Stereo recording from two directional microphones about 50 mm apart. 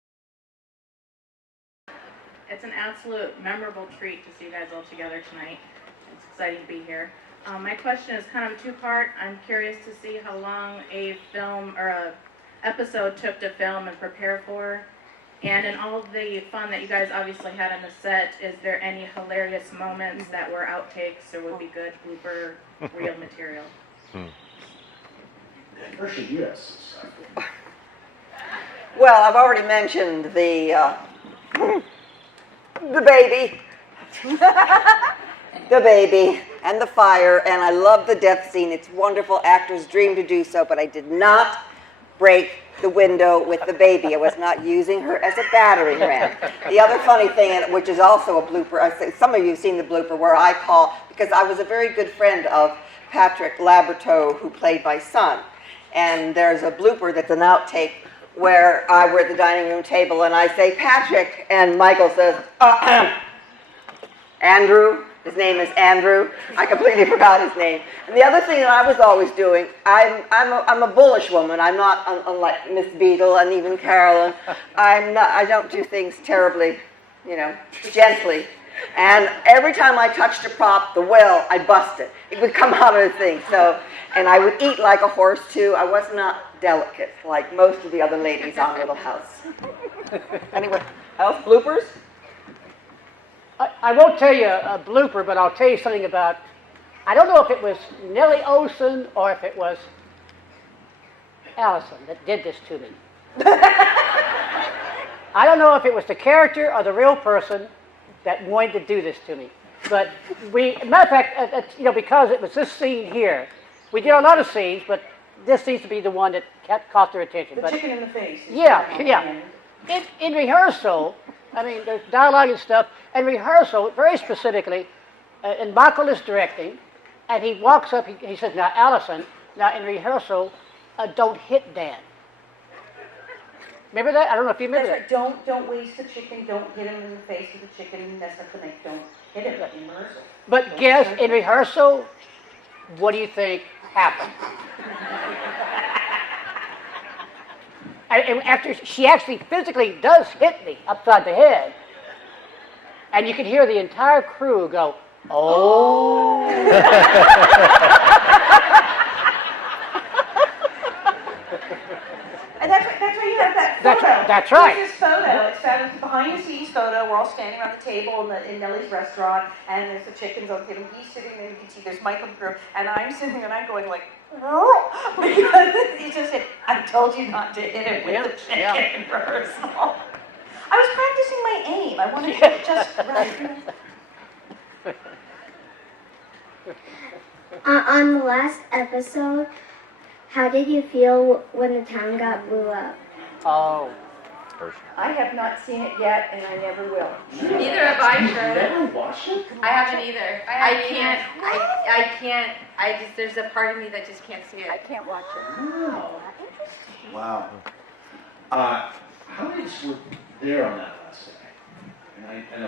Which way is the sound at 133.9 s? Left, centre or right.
Centre.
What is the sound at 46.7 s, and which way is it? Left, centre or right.
Speech, centre.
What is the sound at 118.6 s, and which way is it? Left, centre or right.
A woman's voice, centre.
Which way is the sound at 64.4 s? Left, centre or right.
Right.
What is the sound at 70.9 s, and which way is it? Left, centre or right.
A man's voice, centre.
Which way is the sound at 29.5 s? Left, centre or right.
Right.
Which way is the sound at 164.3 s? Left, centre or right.
Centre.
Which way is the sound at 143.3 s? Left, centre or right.
Centre.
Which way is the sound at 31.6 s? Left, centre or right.
Centre.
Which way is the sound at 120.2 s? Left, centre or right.
Centre.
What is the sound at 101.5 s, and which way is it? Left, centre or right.
A woman's voice, centre.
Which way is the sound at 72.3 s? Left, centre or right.
Right.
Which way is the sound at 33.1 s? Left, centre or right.
Centre.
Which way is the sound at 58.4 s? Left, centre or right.
Centre.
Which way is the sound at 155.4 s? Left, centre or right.
Right.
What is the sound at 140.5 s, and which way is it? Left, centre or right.
A woman's voice, centre.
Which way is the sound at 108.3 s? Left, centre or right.
Centre.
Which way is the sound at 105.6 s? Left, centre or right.
Centre.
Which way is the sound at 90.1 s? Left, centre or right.
Centre.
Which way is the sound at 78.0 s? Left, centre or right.
Right.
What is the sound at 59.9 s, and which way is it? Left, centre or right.
Speech, centre.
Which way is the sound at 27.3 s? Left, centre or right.
Right.